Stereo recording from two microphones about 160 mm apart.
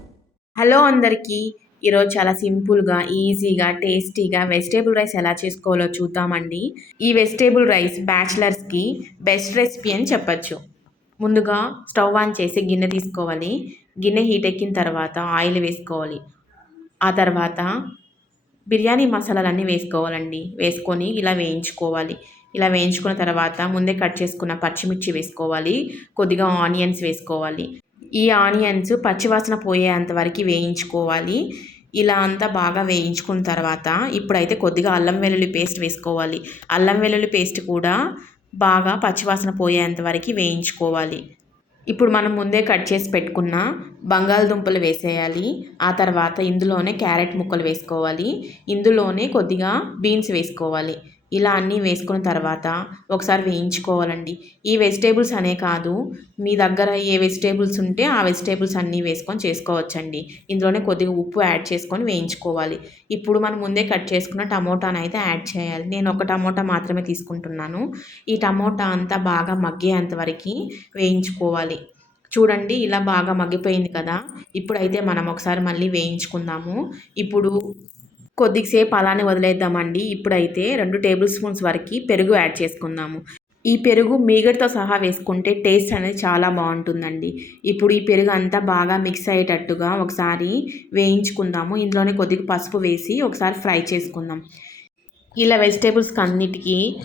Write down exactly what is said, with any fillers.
Hello అందరికీ. ఈరోజు చాలా సింపుల్‌గా, ఈజీగా, టేస్టీగా వెజిటేబుల్ రైస్ ఎలా చేసుకోవాలో చూద్దామండి. ఈ వెజిటేబుల్ రైస్ బ్యాచిలర్స్‌కి బెస్ట్ రెసిపీ అని చెప్పొచ్చు. ముందుగా స్టవ్ ఆన్ చేసి గిన్నె తీసుకోవాలి. గిన్నె హీట్ ఎక్కిన తర్వాత ఆయిల్ వేసుకోవాలి. ఆ తర్వాత బిర్యానీ మసాలాలన్నీ వేసుకోవాలండి. వేసుకొని ఇలా వేయించుకోవాలి. ఇలా వేయించుకున్న తర్వాత ముందే కట్ చేసుకున్న పచ్చిమిర్చి వేసుకోవాలి. కొద్దిగా ఆనియన్స్ వేసుకోవాలి. ఈ ఆనియన్స్ పచ్చివాసన పోయేంత వరకు వేయించుకోవాలి. ఇలా అంతా బాగా వేయించుకున్న తర్వాత ఇప్పుడైతే కొద్దిగా అల్లం వెల్లుల్లి పేస్ట్ వేసుకోవాలి. అల్లం వెల్లుల్లి పేస్ట్ కూడా బాగా పచ్చివాసన పోయేంత వరకు వేయించుకోవాలి. ఇప్పుడు మనం ముందే కట్ చేసి పెట్టుకున్న బంగాళదుంపలు వేసేయాలి. ఆ తర్వాత ఇందులోనే క్యారెట్ ముక్కలు వేసుకోవాలి. ఇందులోనే కొద్దిగా బీన్స్ వేసుకోవాలి. ఇలా అన్నీ వేసుకున్న తర్వాత ఒకసారి వేయించుకోవాలండి. ఈ వెజిటేబుల్స్ అనే కాదు, మీ దగ్గర ఏ వెజిటేబుల్స్ ఉంటే ఆ వెజిటేబుల్స్ అన్నీ వేసుకొని చేసుకోవచ్చండి. ఇందులోనే కొద్దిగా ఉప్పు యాడ్ చేసుకొని వేయించుకోవాలి. ఇప్పుడు మనం ముందే కట్ చేసుకున్న టమోటాను అయితే యాడ్ చేయాలి. నేను ఒక టమోటా మాత్రమే తీసుకుంటున్నాను. ఈ టమోటా అంతా బాగా మగ్గేంత వరకు వేయించుకోవాలి. చూడండి, ఇలా బాగా మగ్గిపోయింది కదా. ఇప్పుడైతే మనం ఒకసారి మళ్ళీ వేయించుకుందాము. ఇప్పుడు కొద్దిసేపు అలానే వదిలేద్దామండి. ఇప్పుడైతే రెండు టేబుల్ స్పూన్స్ వరకు పెరుగు యాడ్ చేసుకుందాము. ఈ పెరుగు మీగడతో సహా వేసుకుంటే టేస్ట్ అనేది చాలా బాగుంటుందండి. ఇప్పుడు ఈ పెరుగు అంతా బాగా మిక్స్ అయ్యేటట్టుగా ఒకసారి వేయించుకుందాము. ఇందులోనే కొద్దిగా పసుపు వేసి ఒకసారి ఫ్రై చేసుకుందాం. ఇలా వెజిటేబుల్స్కి అన్నిటికీ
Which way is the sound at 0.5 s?
20° left (ahead or behind).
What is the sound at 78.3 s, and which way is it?
A woman's voice, 15° left (ahead or behind).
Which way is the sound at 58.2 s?
20° left (ahead or behind).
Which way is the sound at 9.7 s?
20° left (ahead or behind).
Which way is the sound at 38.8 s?
10° left (ahead or behind).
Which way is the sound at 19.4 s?
10° left (ahead or behind).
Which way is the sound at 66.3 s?
10° left (ahead or behind).